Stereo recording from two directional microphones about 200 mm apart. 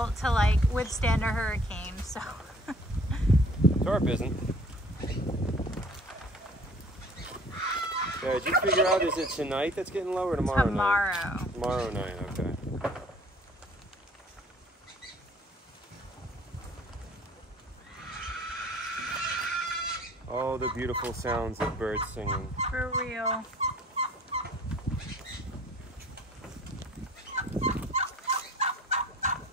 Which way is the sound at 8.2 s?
5° right (ahead or behind).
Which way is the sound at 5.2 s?
30° left (ahead or behind).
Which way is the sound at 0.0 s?
Centre (ahead or behind).